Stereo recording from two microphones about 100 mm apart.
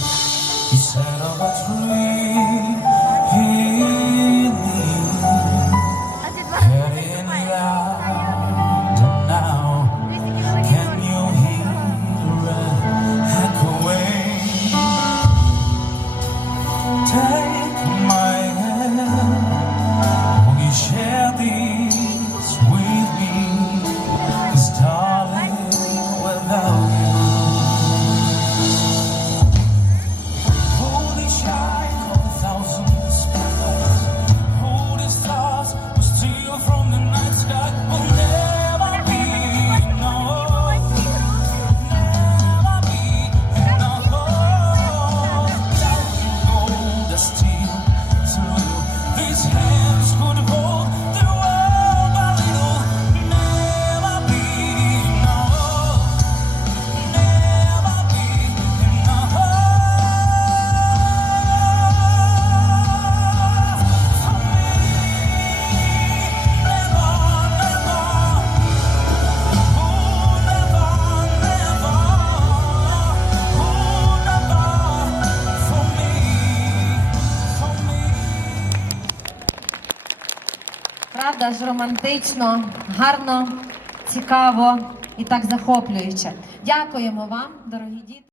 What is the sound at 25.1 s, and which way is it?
Music, 30° right (ahead or behind).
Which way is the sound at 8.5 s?
25° left (ahead or behind).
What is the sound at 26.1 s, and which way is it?
Music, 15° left (ahead or behind).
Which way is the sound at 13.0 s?
15° left (ahead or behind).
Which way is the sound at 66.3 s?
15° left (ahead or behind).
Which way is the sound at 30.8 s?
15° left (ahead or behind).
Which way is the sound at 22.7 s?
15° left (ahead or behind).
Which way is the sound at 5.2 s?
15° left (ahead or behind).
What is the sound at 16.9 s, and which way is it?
Music, 15° left (ahead or behind).